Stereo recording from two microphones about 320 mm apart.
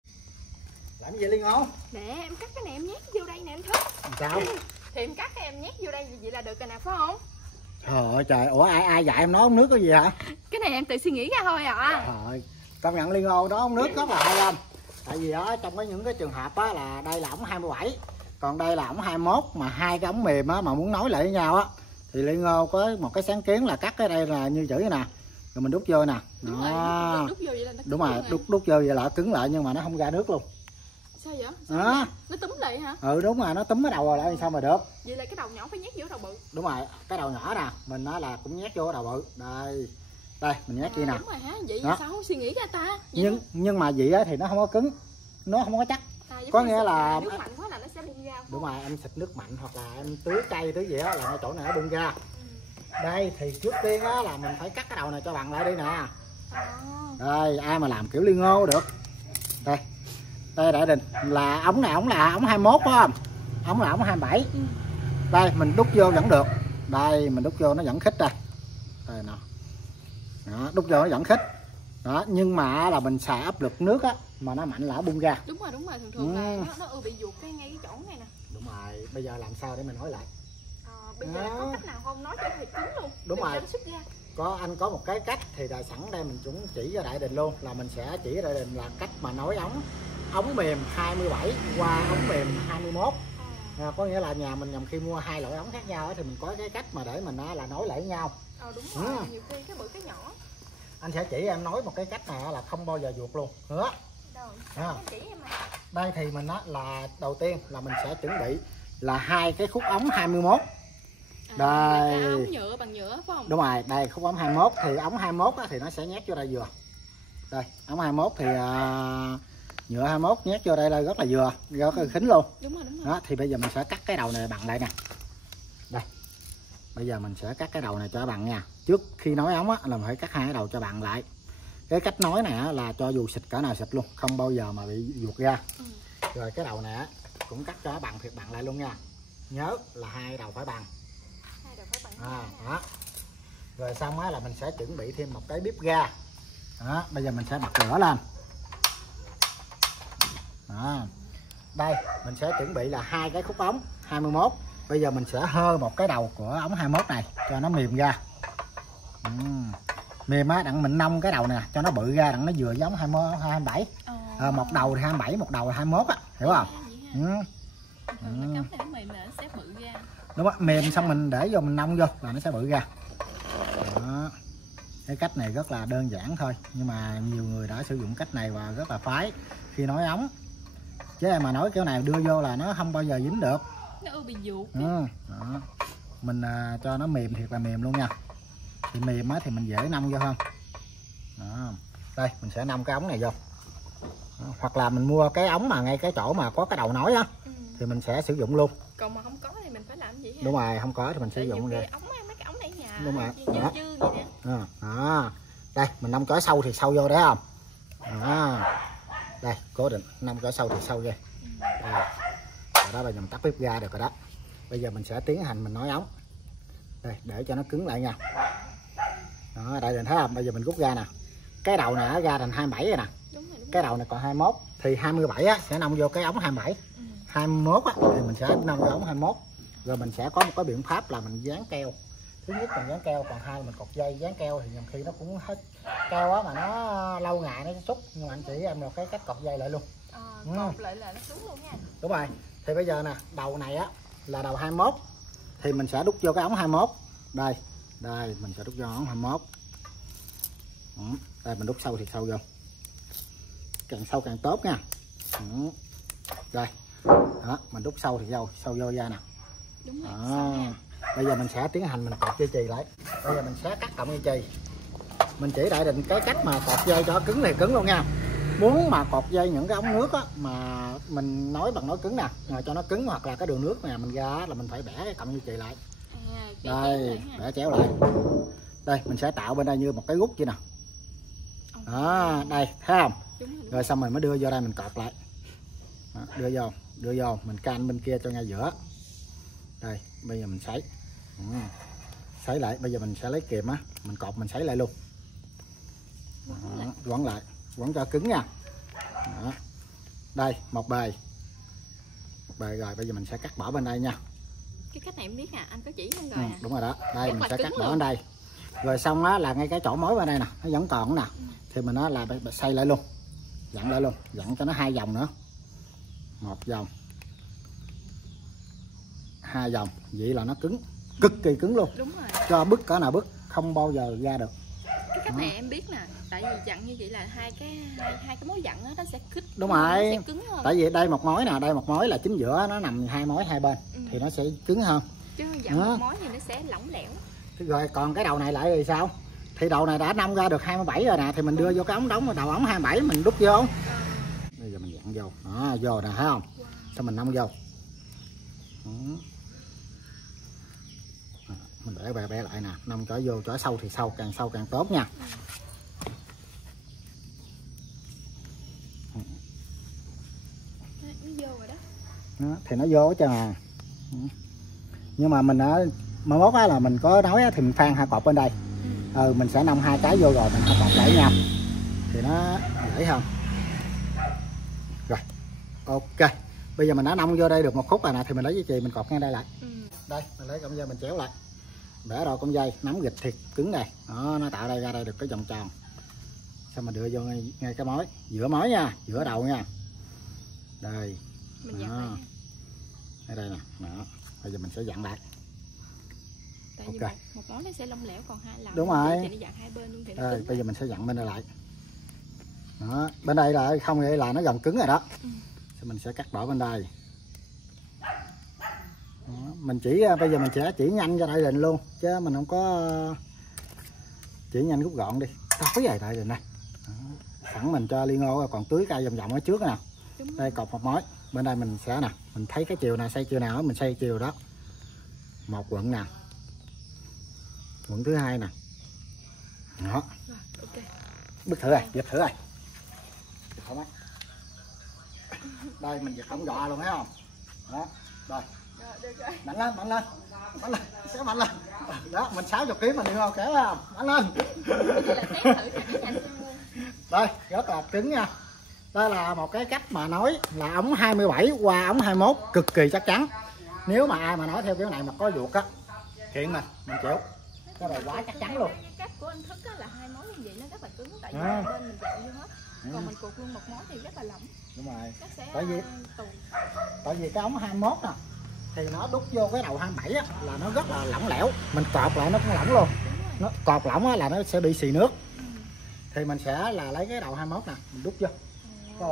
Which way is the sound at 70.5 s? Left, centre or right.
Centre.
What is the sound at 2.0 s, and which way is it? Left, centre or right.
Speech, centre.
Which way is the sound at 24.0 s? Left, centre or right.
Centre.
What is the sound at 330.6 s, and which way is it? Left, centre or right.
Speech, centre.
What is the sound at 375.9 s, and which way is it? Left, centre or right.
A man's voice, centre.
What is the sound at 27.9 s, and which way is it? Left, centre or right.
Speech, centre.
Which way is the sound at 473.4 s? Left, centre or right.
Centre.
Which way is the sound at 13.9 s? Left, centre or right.
Centre.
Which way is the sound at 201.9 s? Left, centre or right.
Right.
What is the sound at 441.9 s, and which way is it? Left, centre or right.
Speech, centre.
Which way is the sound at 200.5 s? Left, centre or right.
Centre.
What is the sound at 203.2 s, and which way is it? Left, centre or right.
Speech, centre.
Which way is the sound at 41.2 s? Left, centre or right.
Centre.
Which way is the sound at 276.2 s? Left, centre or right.
Centre.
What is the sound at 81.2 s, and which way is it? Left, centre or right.
Cricket, centre.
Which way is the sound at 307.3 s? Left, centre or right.
Right.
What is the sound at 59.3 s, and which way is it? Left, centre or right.
Coin, centre.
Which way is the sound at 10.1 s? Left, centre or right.
Centre.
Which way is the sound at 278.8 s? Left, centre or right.
Centre.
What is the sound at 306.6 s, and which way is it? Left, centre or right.
Speech, centre.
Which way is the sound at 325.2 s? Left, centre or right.
Right.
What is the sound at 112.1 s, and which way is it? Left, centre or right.
Speech, centre.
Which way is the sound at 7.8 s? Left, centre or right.
Left.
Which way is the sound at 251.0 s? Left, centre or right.
Centre.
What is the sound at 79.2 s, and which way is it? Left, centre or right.
Speech, centre.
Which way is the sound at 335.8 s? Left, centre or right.
Centre.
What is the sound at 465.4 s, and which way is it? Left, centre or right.
Speech, centre.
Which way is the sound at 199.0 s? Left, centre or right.
Right.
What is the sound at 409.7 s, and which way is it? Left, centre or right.
Speech, centre.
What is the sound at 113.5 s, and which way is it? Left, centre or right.
Speech, centre.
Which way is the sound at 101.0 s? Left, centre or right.
Centre.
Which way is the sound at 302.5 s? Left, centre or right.
Centre.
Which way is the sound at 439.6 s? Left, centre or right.
Centre.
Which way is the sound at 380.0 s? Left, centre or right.
Centre.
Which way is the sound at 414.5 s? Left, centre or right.
Centre.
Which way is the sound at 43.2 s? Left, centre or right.
Centre.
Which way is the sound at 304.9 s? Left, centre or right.
Centre.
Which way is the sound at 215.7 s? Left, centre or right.
Centre.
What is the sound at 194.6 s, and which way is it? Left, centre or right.
Speech, centre.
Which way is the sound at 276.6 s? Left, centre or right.
Centre.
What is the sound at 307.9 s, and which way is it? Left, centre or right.
Speech, centre.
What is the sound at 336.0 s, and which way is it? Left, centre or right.
Speech, right.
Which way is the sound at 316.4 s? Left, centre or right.
Centre.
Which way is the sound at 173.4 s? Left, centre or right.
Centre.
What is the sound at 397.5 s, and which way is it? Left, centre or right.
Speech, right.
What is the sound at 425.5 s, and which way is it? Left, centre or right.
Speech, centre.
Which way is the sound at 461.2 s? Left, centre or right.
Centre.